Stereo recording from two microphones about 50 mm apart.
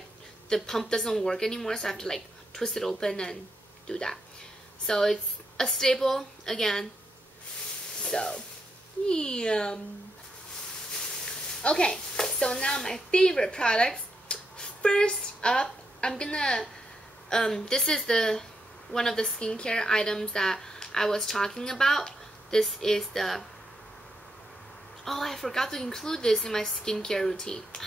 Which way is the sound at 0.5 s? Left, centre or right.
Centre.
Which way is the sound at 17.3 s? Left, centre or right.
Centre.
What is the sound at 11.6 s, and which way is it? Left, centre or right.
Speech, centre.